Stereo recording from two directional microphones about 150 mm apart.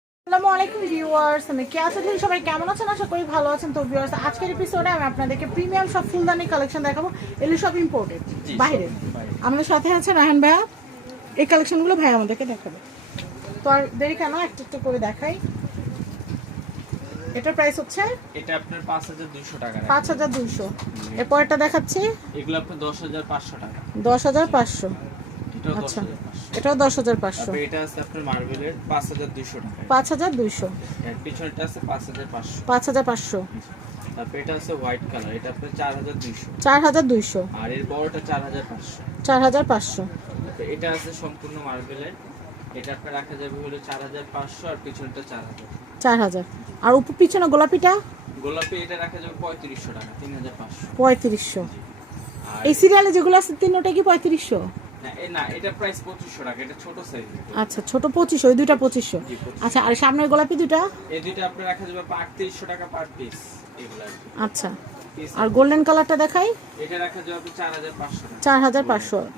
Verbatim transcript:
আসসালামু আলাইকুম ভিউয়ার্স, আমি কেয়া চৌধুরী। সবাই কেমন আছেন? আশা করি ভালো আছেন। তো ভিউয়ার্স, আজকের এপিসোডে আমি আপনাদেরকে প্রিমিয়াম সব ফুলদানি কালেকশন দেখাবো। এগুলো সব ইম্পোর্টেড, বাইরে। আমাদের সাথে আছে রায়হান ভাইয়া। এই কালেকশনগুলো ভাই আমাদেরকে দেখাবে। তো আর দেরি কেন, একটু একটু করে দেখাই। এটার প্রাইস হচ্ছে এটা আপনার পাঁচ হাজার দুইশো টাকা। পাঁচ হাজার দুইশো। এরপর এটা দেখাচ্ছি, এগুলো আপনার দশ হাজার পাঁচশো টাকা। দশ হাজার পাঁচশো। আচ্ছা, এটাও দশ হাজার পাঁচশো। এটা আছে আপনার মার্বেলের পাঁচ হাজার দুইশো টাকা। পাঁচ হাজার দুইশো। এর পিছনটা আছে পাঁচ হাজার পাঁচশো। পাঁচ হাজার পাঁচশো। তারপর এটা আছে হোয়াইট কালার, এটা আপনার চার হাজার দুইশো। চার হাজার দুইশো। আর এর বড়টা চার হাজার পাঁচশো। চার হাজার পাঁচশো। এটা আছে সম্পূর্ণ মার্বেলের, এটা আপনার রাখা যাবে হলো চার হাজার পাঁচশো। আর পিছনটা চার হাজার। চার হাজার। আর উপর পিছনে গোলাপিটা, গোলাপি এটা রাখা যাবে পঁয়ত্রিশশো টাকা। তিন হাজার পাঁচশো। পঁয়ত্রিশশো। এই সিরিয়ালে যেগুলো আছে তিনটা কি পঁয়ত্রিশশো? না, এই না, এটা প্রাইস পঁচিশশো টাকা। এটা ছোট সাইজ। আচ্ছা, ছোট পঁচিশশো। ওই দুইটা পঁচিশশো। আচ্ছা, আর সামনের গোলাপি দুইটা, এই দুইটা আপনার রাখা যাবে আটত্রিশশো টাকা পার পিস এগুলা। আচ্ছা, আর গোল্ডেন কালারটা দেখাই, এটা রাখা যাবে চার হাজার পাঁচশো। চার হাজার পাঁচশো।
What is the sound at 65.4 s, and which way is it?
Speech, 30° right (ahead or behind).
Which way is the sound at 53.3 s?
45° right (ahead or behind).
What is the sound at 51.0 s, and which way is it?
Speech, 20° right (ahead or behind).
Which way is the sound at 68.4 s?
20° right (ahead or behind).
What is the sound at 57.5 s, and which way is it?
Speech, 30° right (ahead or behind).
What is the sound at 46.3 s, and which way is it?
Speech, 20° right (ahead or behind).